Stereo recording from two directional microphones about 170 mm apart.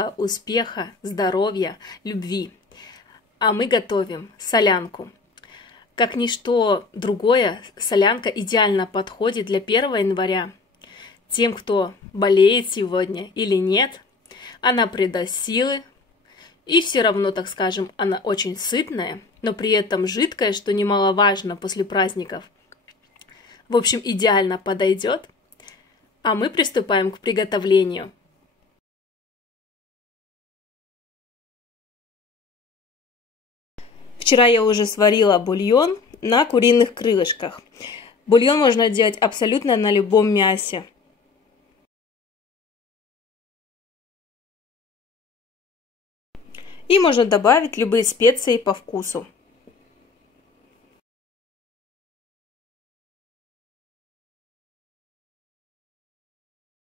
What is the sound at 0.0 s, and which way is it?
Speech, 25° left (ahead or behind).